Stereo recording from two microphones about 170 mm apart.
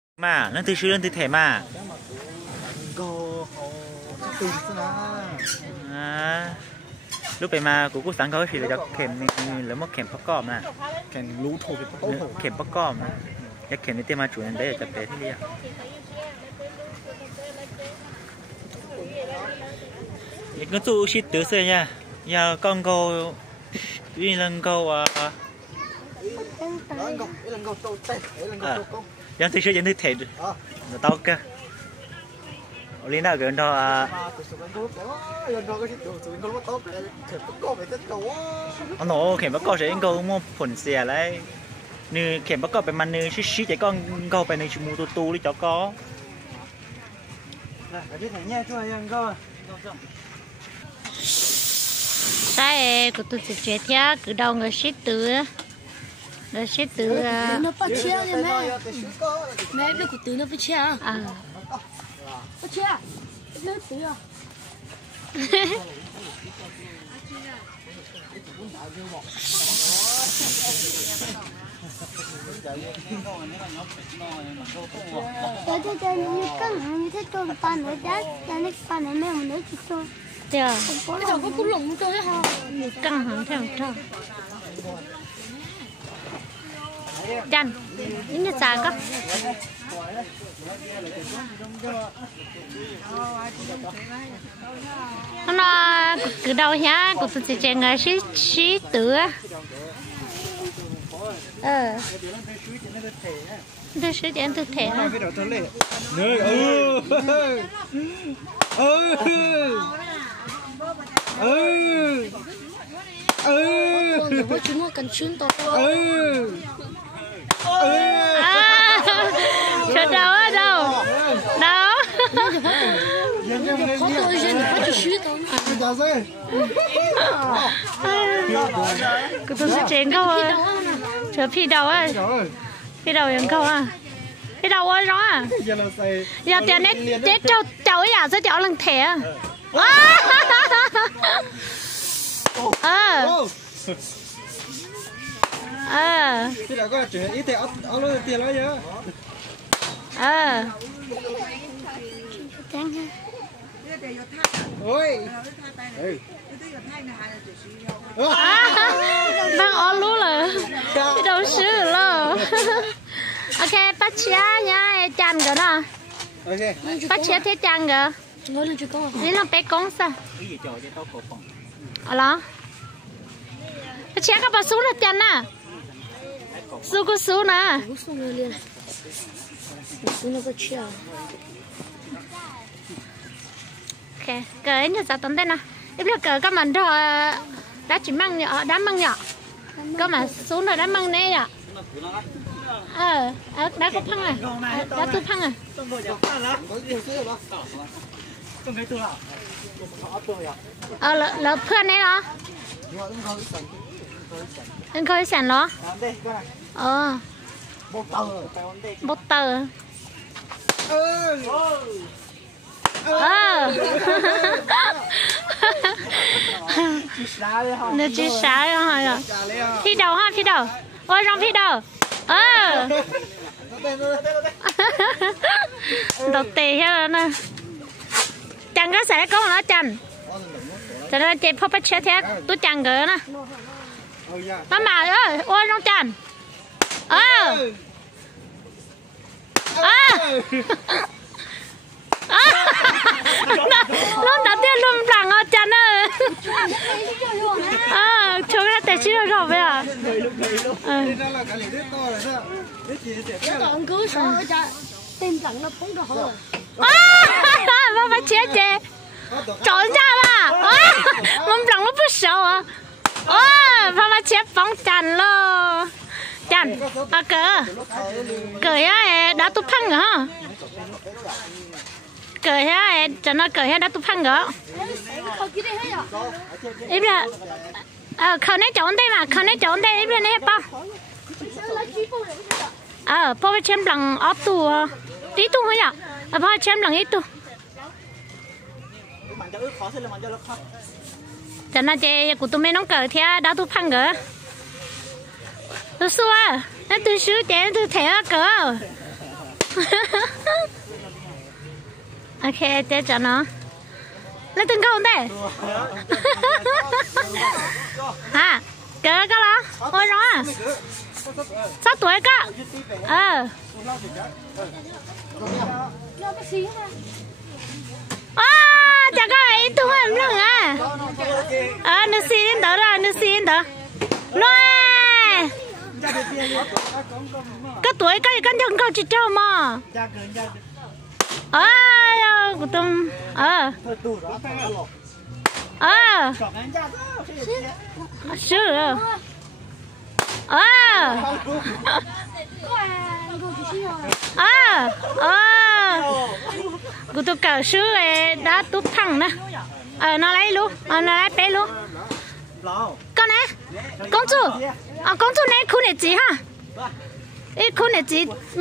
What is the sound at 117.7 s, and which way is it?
Speech, 70° left (ahead or behind).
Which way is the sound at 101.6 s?
20° left (ahead or behind).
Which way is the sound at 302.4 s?
10° left (ahead or behind).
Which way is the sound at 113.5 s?
75° left (ahead or behind).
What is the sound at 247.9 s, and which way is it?
A woman's voice, 10° left (ahead or behind).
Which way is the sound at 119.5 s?
5° left (ahead or behind).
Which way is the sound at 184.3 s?
10° left (ahead or behind).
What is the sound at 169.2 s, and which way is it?
A woman's voice, 20° left (ahead or behind).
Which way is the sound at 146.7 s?
85° left.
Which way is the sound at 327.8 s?
5° left (ahead or behind).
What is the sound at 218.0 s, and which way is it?
Speech, centre (ahead or behind).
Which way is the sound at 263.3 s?
5° left (ahead or behind).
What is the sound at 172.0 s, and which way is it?
A woman's voice, 15° left (ahead or behind).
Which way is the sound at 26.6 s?
Centre (ahead or behind).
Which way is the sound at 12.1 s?
15° left (ahead or behind).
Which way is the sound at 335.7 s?
10° left (ahead or behind).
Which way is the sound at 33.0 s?
20° left (ahead or behind).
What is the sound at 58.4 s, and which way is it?
Speech, 25° left (ahead or behind).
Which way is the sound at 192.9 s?
25° left (ahead or behind).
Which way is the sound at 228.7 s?
10° left (ahead or behind).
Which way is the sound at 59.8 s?
70° left (ahead or behind).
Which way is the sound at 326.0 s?
10° left (ahead or behind).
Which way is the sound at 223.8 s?
75° left (ahead or behind).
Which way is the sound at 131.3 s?
15° left (ahead or behind).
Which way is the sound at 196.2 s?
70° left (ahead or behind).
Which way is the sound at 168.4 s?
80° left.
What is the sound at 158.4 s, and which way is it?
Speech, 15° left (ahead or behind).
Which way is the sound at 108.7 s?
80° left.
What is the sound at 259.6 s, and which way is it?
A woman's voice, 5° left (ahead or behind).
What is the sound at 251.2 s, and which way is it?
Speech, 70° left (ahead or behind).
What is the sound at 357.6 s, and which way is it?
Speech, 15° left (ahead or behind).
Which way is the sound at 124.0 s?
75° left (ahead or behind).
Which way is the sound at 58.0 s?
40° left (ahead or behind).